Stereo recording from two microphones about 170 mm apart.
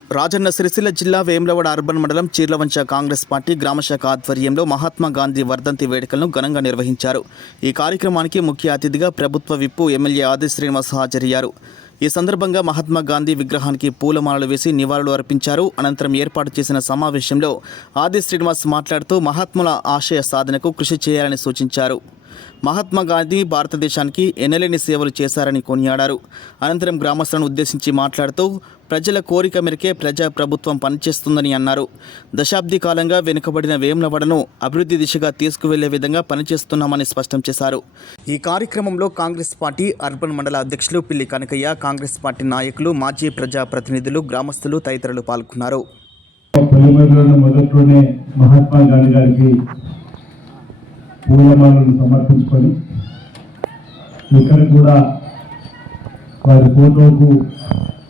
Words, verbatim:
రాజన్న సిరిసిల్ల జిల్లా వేములవాడ అర్బన్ మండలం చీర్లవంచ కాంగ్రెస్ పార్టీ గ్రామశాఖ ఆధ్వర్యంలో మహాత్మా గాంధీ వర్ధంతి వేడుకలను ఘనంగా నిర్వహించారు. ఈ కార్యక్రమానికి ముఖ్య అతిథిగా ప్రభుత్వ విప్పు ఎమ్మెల్యే ఆది శ్రీనివాస్ హాజరయ్యారు. ఈ సందర్భంగా మహాత్మా గాంధీ విగ్రహానికి పూలమాలలు వేసి నివాళులు అర్పించారు. అనంతరం ఏర్పాటు చేసిన సమావేశంలో ఆది శ్రీనివాస్ మాట్లాడుతూ మహాత్ముల ఆశయ సాధనకు కృషి చేయాలని సూచించారు. మహాత్మా గాంధీ భారతదేశానికి ఎనలేని సేవలు చేశారని కొనియాడారు. అనంతరం గ్రామస్తులను ఉద్దేశించి మాట్లాడుతూ ప్రజల కోరిక మేరకే ప్రజా ప్రభుత్వం పనిచేస్తుందని అన్నారు. దశాబ్ది కాలంగా వెనుకబడిన వేములవాడను అభివృద్ధి దిశగా తీసుకువెళ్లే విధంగా పనిచేస్తున్నామని స్పష్టం చేశారు. ఈ కార్యక్రమంలో కాంగ్రెస్ పార్టీ అర్బన్ మండల అధ్యక్షులు పిల్లి కనకయ్య, కాంగ్రెస్ పార్టీ నాయకులు, మాజీ ప్రజా ప్రతినిధులు, గ్రామస్తులు తదితరులు పాల్గొన్నారు. పూలమాలను సమర్పించుకొని ఇక్కడ కూడా వారి ఫోటోకు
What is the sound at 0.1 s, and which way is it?
A man's voice, 20° left (ahead or behind).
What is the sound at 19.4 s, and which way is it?
A man's voice, 25° left (ahead or behind).